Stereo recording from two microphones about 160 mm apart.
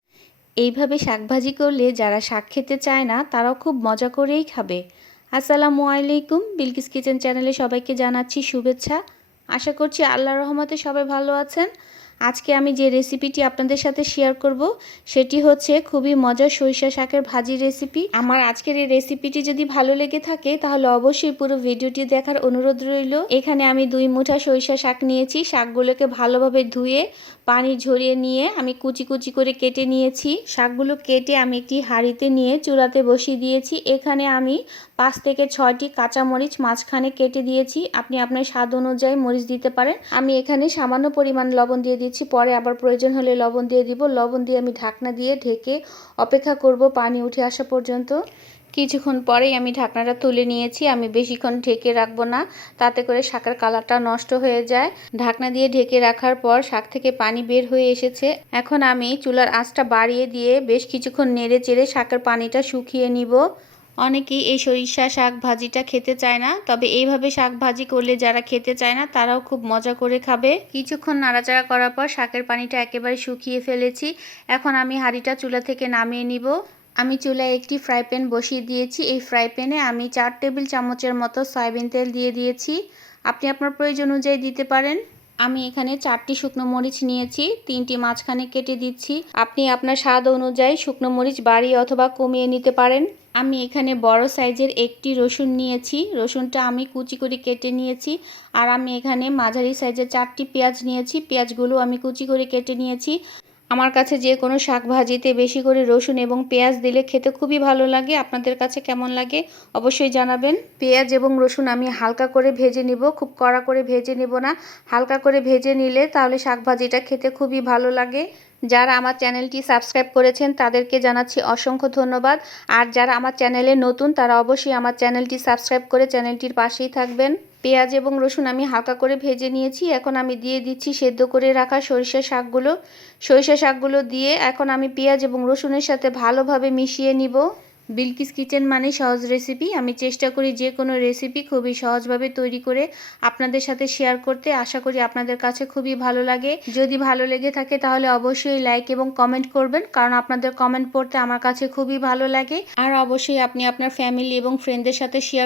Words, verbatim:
এইভাবে শাক ভাজি করলে যারা শাক খেতে চায় না তারাও খুব মজা করেই খাবে। আসসালামু আলাইকুম, বিলকিস কিচেন চ্যানেলে সবাইকে জানাচ্ছি শুভেচ্ছা। আশা করছি আল্লাহর রহমতে সবাই ভালো আছেন। আজকে আমি যে রেসিপিটি আপনাদের সাথে শেয়ার করব সেটি হচ্ছে খুবই মজার সরিষা শাকের ভাজি রেসিপি। আমার আজকের এই রেসিপিটি যদি ভালো লেগে থাকে তাহলে অবশ্যই পুরো ভিডিওটি দেখার অনুরোধ রইল। এখানে আমি দুই মুঠা সরিষা শাক নিয়েছি। শাকগুলোকে ভালোভাবে ধুয়ে পানি ঝরিয়ে নিয়ে আমি কুচি কুচি করে কেটে নিয়েছি। শাকগুলো কেটে আমি একটি হাঁড়িতে নিয়ে চুলাতে বসিয়ে দিয়েছি। এখানে আমি পাঁচ থেকে ছয়টি কাঁচামরিচ মাঝখানে কেটে দিয়েছি। আপনি আপনার স্বাদ অনুযায়ী মরিচ দিতে পারেন। আমি এখানে সামান্য পরিমাণ লবণ দিয়ে দিচ্ছি, পরে আবার প্রয়োজন হলে লবণ দিয়ে দিব। লবণ দিয়ে আমি ঢাকনা দিয়ে ঢেকে অপেক্ষা করব পানি উঠে আসা পর্যন্ত। কিছুক্ষণ পরেই আমি ঢাকনাটা তুলে নিয়েছি। আমি বেশিক্ষণ ঢেকে রাখবো না, তাতে করে শাকের কালারটা নষ্ট হয়ে যায়। ঢাকনা দিয়ে ঢেকে রাখার পর শাক থেকে পানি বের হয়ে এসেছে। এখন আমি চুলার আঁচটা বাড়িয়ে দিয়ে বেশ কিছুক্ষণ নেড়ে চেড়ে শাকের পানিটা শুকিয়ে নিব। অনেকেই এই সরিষা শাক ভাজিটা খেতে চায় না, তবে এইভাবে শাক ভাজি করলে যারা খেতে চায় না তারাও খুব মজা করে খাবে। কিছুক্ষণ নাড়াচাড়া করার পর শাকের পানিটা একেবারে শুকিয়ে ফেলেছি। এখন আমি হাঁড়িটা চুলা থেকে নামিয়ে নিব। আমি চুলায় একটি ফ্রাই প্যান বসিয়ে দিয়েছি। এই ফ্রাই প্যানে আমি চার টেবিল চামচের মতো সয়াবিন তেল দিয়ে দিয়েছি। আপনি আপনার প্রয়োজন অনুযায়ী দিতে পারেন। আমি এখানে চারটি শুকনো মরিচ নিয়েছি, তিনটি মাঝখানে কেটে দিচ্ছি। আপনি আপনার স্বাদ অনুযায়ী শুকনো মরিচ বাড়িয়ে অথবা কমিয়ে নিতে পারেন। আমি এখানে বড় সাইজের একটি রসুন নিয়েছি। রসুনটা আমি কুচি করে কেটে নিয়েছি। আর আমি এখানে মাঝারি সাইজের চারটি পেঁয়াজ নিয়েছি। পেঁয়াজগুলো আমি কুচি করে কেটে নিয়েছি। আমার কাছে যে কোনো শাক ভাজিতে বেশি করে রসুন এবং পেঁয়াজ দিলে খেতে খুবই ভালো লাগে। আপনাদের কাছে কেমন লাগে অবশ্যই জানাবেন। পেঁয়াজ এবং রসুন আমি হালকা করে ভেজে নিব, খুব কড়া করে ভেজে নেব না। হালকা করে ভেজে নিলে তাহলে শাক ভাজিটা খেতে খুবই ভালো লাগে। যারা আমার চ্যানেলটি সাবস্ক্রাইব করেছেন তাদেরকে জানাচ্ছি অসংখ্য ধন্যবাদ। আর যারা আমার চ্যানেলে নতুন তারা অবশ্যই আমার চ্যানেলটি সাবস্ক্রাইব করে চ্যানেলটির পাশেই থাকবেন। পেঁয়াজ এবং রসুন আমি হালকা করে ভেজে নিয়েছি। এখন আমি দিয়ে দিচ্ছি সেদ্ধ করে রাখা সরিষা শাকগুলো। সরিষা শাকগুলো দিয়ে এখন আমি পেঁয়াজ এবং রসুনের সাথে ভালোভাবে মিশিয়ে নিব। বিলকিস কিচেন মানে সহজ রেসিপি। আমি চেষ্টা করি যে কোনো রেসিপি খুবই সহজভাবে তৈরি করে আপনাদের সাথে শেয়ার করতে। আশা করি আপনাদের কাছে খুবই ভালো লাগে। যদি ভালো লেগে থাকে তাহলে অবশ্যই লাইক এবং কমেন্ট করবেন, কারণ আপনাদের কমেন্ট পড়তে আমার কাছে খুবই ভালো লাগে। আর অবশ্যই আপনি আপনার ফ্যামিলি এবং ফ্রেন্ডদের সাথে শেয়ার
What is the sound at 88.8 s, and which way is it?
A woman's voice, 30° left (ahead or behind).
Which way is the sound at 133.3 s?
30° left (ahead or behind).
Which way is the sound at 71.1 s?
10° left (ahead or behind).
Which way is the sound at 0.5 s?
30° left (ahead or behind).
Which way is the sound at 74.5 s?
10° left (ahead or behind).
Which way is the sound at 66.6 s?
45° left (ahead or behind).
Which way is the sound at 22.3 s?
35° left (ahead or behind).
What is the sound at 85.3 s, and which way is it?
A woman's voice, 30° left (ahead or behind).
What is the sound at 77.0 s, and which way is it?
A woman's voice, 20° left (ahead or behind).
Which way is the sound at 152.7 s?
45° left (ahead or behind).